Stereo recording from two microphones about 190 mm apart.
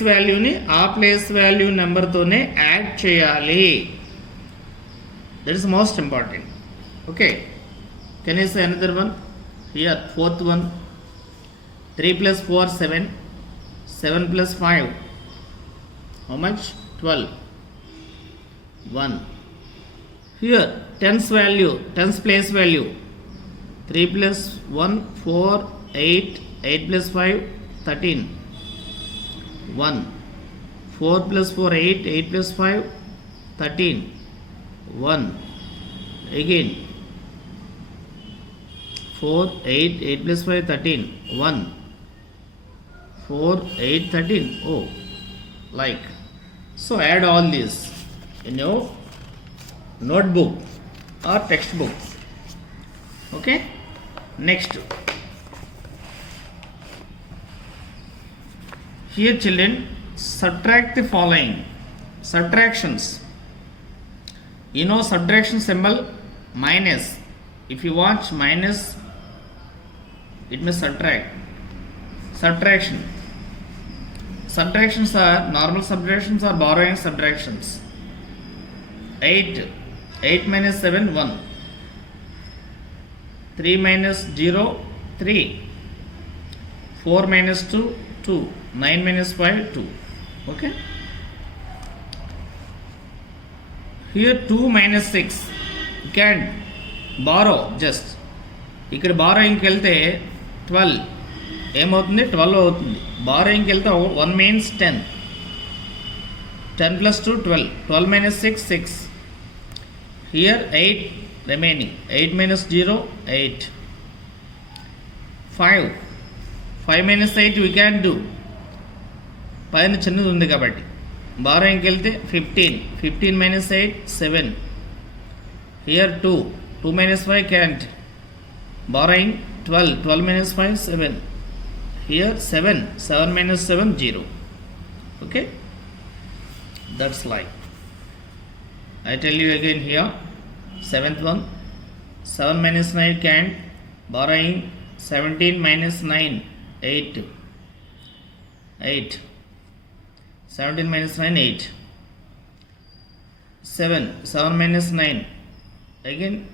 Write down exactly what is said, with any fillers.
వాల్యూని ఆ place value నెంబర్తోనే add చేయాలి. That is most important. Okay, can you say another one here? Fourth one, three plus four seven, seven plus five how much? Twelve. one. Here tens value, tens place value, three plus one, four, eight, eight plus five, thirteen. one. four plus four, eight, eight plus five, thirteen. one. Again four, eight, eight plus five, thirteen. one. four, eight, thirteen. Oh, like so. Add all these in your notebook or textbook. Okay, next here children, subtract the following. Subtractions, you know subtraction symbol minus. If you watch minus, it means subtract. Subtraction subtractions are normal subtractions or borrowing subtractions. eight, eight minus seven, one. three minus zero, three. four minus two, two. nine minus five, two. Okay, here two minus six, you can borrow just. ఇక్కడ borrowing వెళ్తే twelve ఏమవుతుంది? twelve అవుతుంది. borrowing వెళ్తే one means ten. ten plus two, twelve. twelve minus six, six. Here eight remaining. eight minus zero, eight. five. five minus eight we can do. పైన చిన్నది ఉంది కాబట్టి borrowing వెళ్తే fifteen. fifteen minus eight, seven. Here two. two minus five can't. Borrowing twelve. twelve minus five, seven. Here seven. seven minus seven, zero. Okay, that's like. I tell you again here, seventh one, seven minus nine can't. Borrowing seventeen minus nine, eight. eight. seventeen minus nine, eight. seven. seven minus nine, again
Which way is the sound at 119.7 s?
50° left (ahead or behind).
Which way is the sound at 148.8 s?
55° left (ahead or behind).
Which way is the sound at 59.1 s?
60° left (ahead or behind).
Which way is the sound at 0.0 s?
50° left (ahead or behind).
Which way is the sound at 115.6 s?
55° left (ahead or behind).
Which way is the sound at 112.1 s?
55° left (ahead or behind).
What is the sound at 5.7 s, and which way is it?
A woman's voice, 50° left (ahead or behind).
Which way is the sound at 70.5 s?
65° left (ahead or behind).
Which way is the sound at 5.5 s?
40° left (ahead or behind).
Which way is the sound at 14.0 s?
50° left (ahead or behind).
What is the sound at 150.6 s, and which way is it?
Speech, 55° left (ahead or behind).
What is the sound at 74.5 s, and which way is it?
Speech, 65° left (ahead or behind).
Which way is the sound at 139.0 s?
55° left (ahead or behind).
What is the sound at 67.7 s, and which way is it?
Speech, 65° left (ahead or behind).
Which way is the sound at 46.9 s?
50° left (ahead or behind).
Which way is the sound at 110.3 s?
55° left (ahead or behind).